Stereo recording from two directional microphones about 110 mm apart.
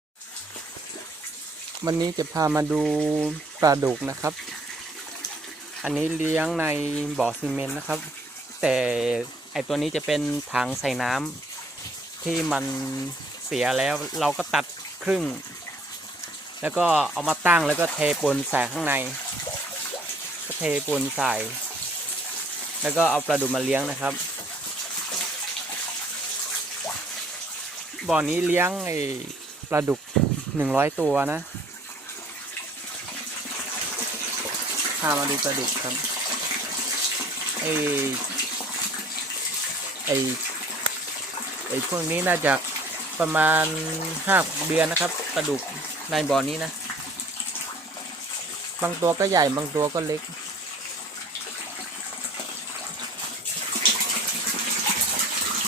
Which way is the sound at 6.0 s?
15° right (ahead or behind).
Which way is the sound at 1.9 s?
35° right (ahead or behind).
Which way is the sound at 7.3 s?
10° right (ahead or behind).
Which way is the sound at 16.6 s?
10° right (ahead or behind).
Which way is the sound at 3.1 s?
15° right (ahead or behind).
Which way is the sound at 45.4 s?
Centre (ahead or behind).